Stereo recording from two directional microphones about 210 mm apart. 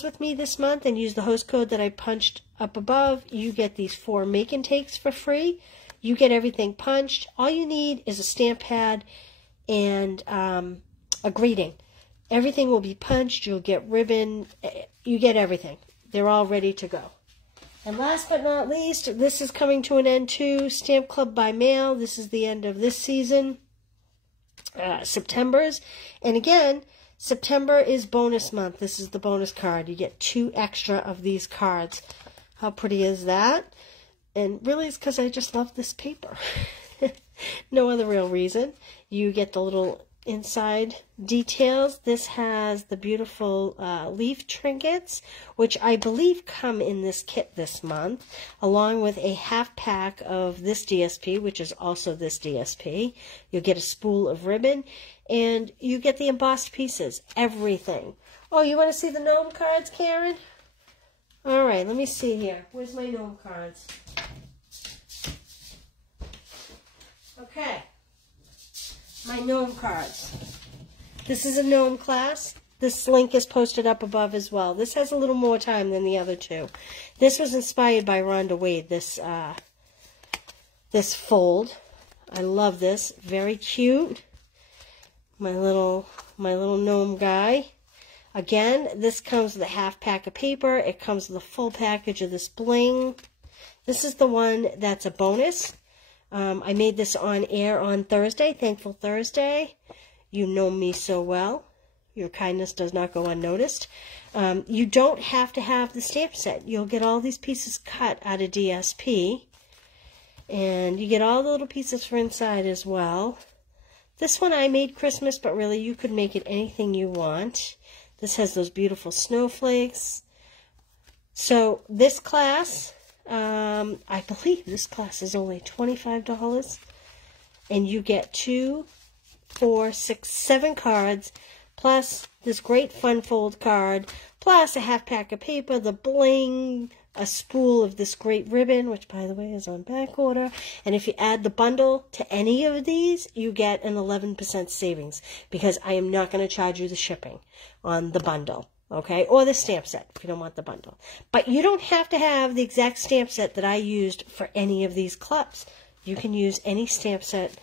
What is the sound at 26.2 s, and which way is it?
A woman's voice, 45° left (ahead or behind).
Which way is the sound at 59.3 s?
30° left (ahead or behind).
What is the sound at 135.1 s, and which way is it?
Speech, 35° left (ahead or behind).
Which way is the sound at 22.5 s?
35° left (ahead or behind).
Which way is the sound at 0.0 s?
35° left (ahead or behind).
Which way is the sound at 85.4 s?
35° left (ahead or behind).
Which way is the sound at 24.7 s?
35° left (ahead or behind).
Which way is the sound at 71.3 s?
45° left (ahead or behind).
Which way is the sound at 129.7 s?
35° left (ahead or behind).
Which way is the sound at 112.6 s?
35° left (ahead or behind).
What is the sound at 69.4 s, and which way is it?
Speech, 15° left (ahead or behind).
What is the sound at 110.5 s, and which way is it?
Speech, 40° left (ahead or behind).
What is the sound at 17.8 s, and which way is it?
Speech, 25° left (ahead or behind).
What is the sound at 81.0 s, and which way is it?
Speech, 40° left (ahead or behind).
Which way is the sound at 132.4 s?
35° left (ahead or behind).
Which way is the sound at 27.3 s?
35° left (ahead or behind).